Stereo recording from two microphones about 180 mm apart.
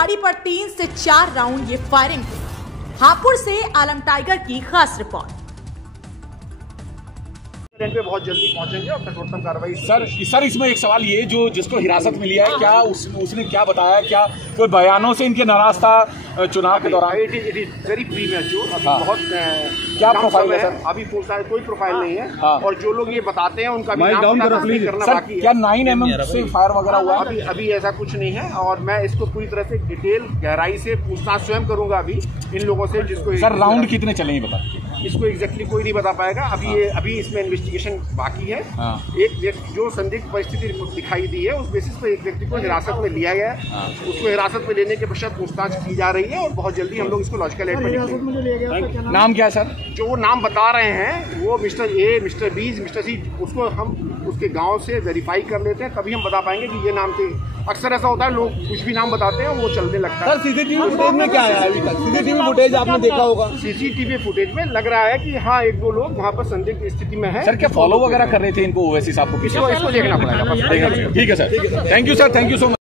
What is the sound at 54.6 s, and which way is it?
A man's voice, 5° right (ahead or behind).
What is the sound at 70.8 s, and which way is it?
A man's voice, 60° left (ahead or behind).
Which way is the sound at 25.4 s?
35° left (ahead or behind).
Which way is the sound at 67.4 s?
40° left (ahead or behind).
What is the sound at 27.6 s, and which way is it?
Speech, 5° right (ahead or behind).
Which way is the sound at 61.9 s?
30° left (ahead or behind).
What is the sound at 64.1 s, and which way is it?
Speech, centre (ahead or behind).